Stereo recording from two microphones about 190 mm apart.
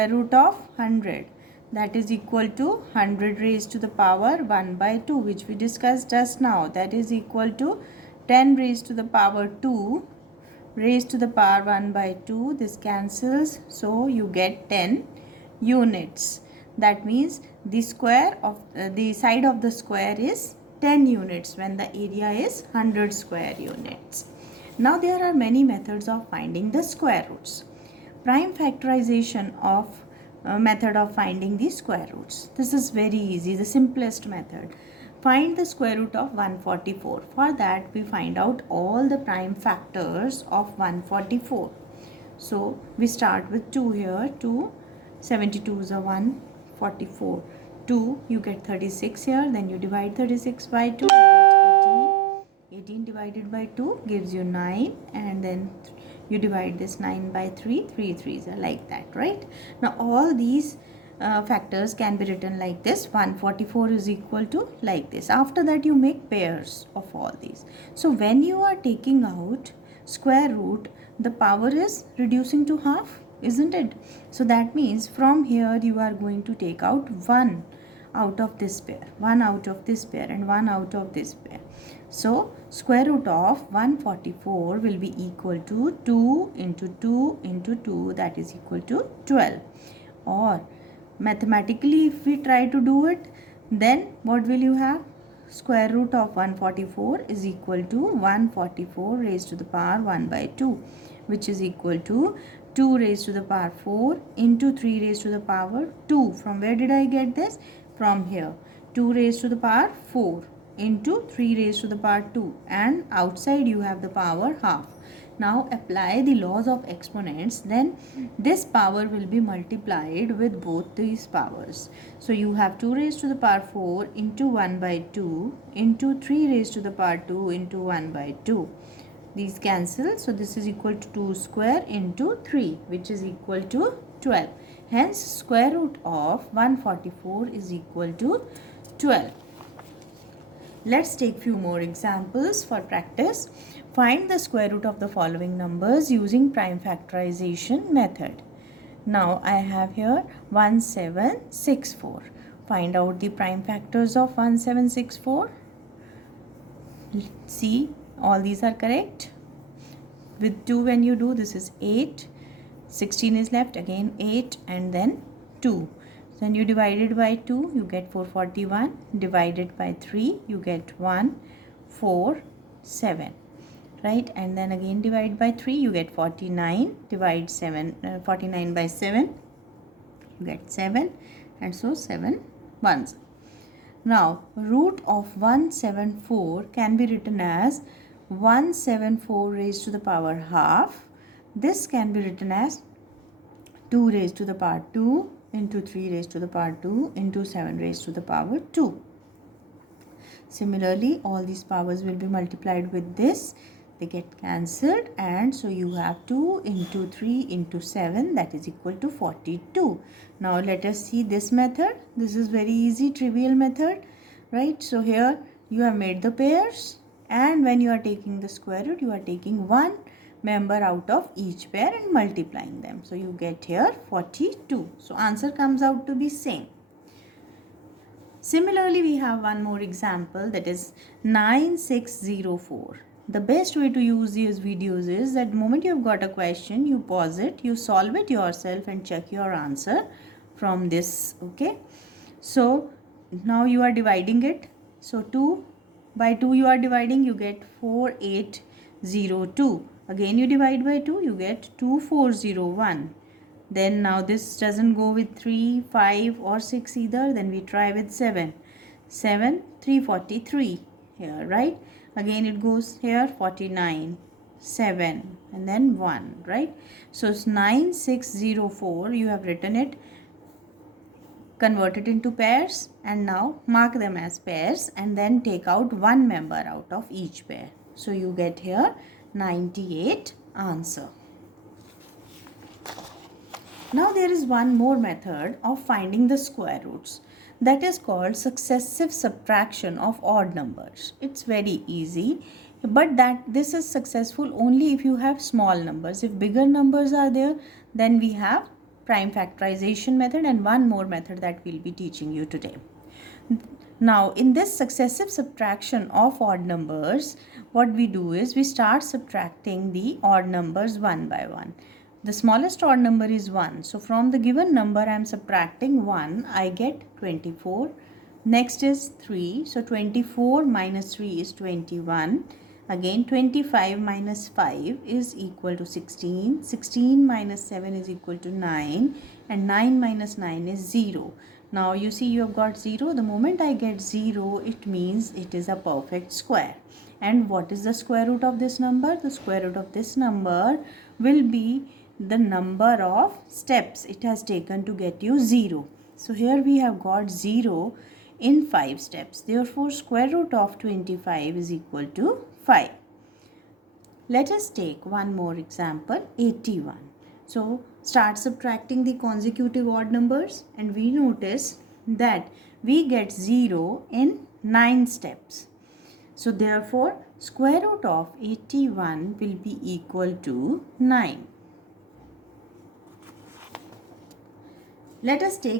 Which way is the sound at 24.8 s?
55° right (ahead or behind).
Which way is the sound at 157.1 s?
60° right (ahead or behind).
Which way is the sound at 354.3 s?
60° right (ahead or behind).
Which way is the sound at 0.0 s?
50° right (ahead or behind).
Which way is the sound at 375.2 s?
55° right (ahead or behind).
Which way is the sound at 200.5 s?
55° right (ahead or behind).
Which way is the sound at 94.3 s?
55° right (ahead or behind).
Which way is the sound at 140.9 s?
55° right (ahead or behind).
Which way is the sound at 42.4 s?
55° right (ahead or behind).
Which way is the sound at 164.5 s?
60° right (ahead or behind).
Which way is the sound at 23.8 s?
55° right (ahead or behind).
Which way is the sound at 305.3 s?
60° right (ahead or behind).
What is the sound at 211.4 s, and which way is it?
A woman's voice, 55° right (ahead or behind).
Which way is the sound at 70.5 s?
55° right (ahead or behind).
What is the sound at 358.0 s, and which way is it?
A woman's voice, 55° right (ahead or behind).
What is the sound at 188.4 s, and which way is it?
A woman's voice, 55° right (ahead or behind).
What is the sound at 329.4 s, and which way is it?
A woman's voice, 55° right (ahead or behind).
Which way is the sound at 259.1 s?
55° right (ahead or behind).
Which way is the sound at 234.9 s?
60° right (ahead or behind).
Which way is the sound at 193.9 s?
50° right (ahead or behind).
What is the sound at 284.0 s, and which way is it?
A woman's voice, 50° right (ahead or behind).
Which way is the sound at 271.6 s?
60° right (ahead or behind).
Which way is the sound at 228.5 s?
60° right (ahead or behind).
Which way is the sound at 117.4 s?
55° right (ahead or behind).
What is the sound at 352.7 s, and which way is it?
Speech, 50° right (ahead or behind).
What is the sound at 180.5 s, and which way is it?
A woman's voice, 55° right (ahead or behind).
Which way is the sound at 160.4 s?
60° right (ahead or behind).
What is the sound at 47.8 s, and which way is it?
A woman's voice, 55° right (ahead or behind).